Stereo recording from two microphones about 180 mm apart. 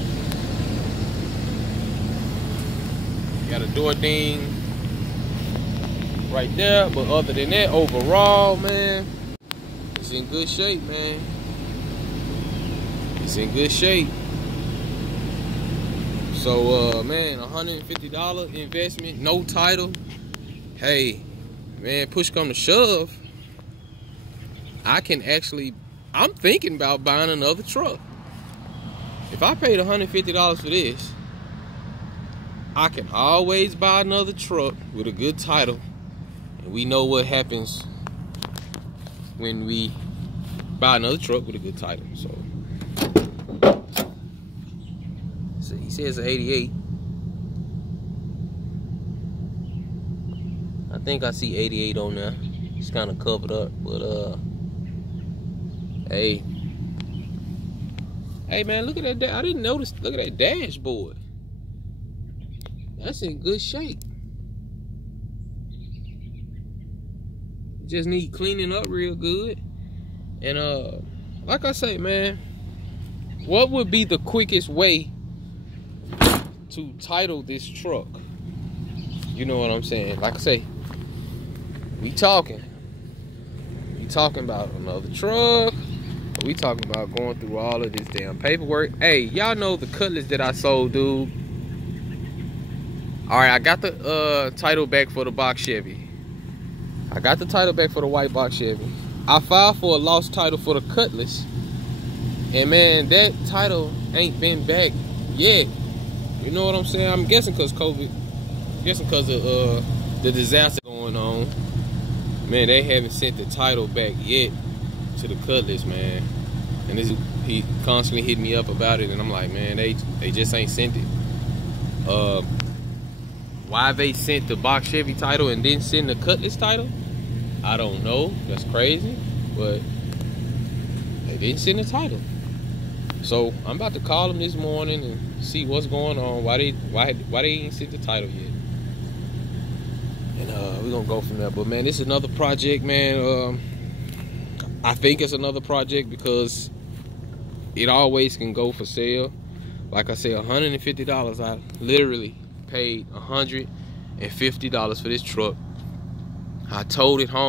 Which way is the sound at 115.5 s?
45° right (ahead or behind).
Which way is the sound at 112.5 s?
40° right (ahead or behind).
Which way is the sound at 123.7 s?
10° right (ahead or behind).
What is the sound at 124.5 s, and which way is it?
Speech, 5° left (ahead or behind).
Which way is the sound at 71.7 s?
35° left (ahead or behind).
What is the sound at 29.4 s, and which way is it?
Speech, 50° right (ahead or behind).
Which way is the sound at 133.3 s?
30° left (ahead or behind).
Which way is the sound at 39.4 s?
25° left (ahead or behind).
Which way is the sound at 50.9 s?
15° left (ahead or behind).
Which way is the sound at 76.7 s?
30° left (ahead or behind).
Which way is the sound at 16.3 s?
30° right (ahead or behind).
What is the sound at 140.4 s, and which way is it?
Speech, 30° left (ahead or behind).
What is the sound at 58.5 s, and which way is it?
Speech, 35° left (ahead or behind).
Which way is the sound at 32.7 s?
40° right (ahead or behind).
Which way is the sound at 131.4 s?
30° left (ahead or behind).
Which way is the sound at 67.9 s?
70° left (ahead or behind).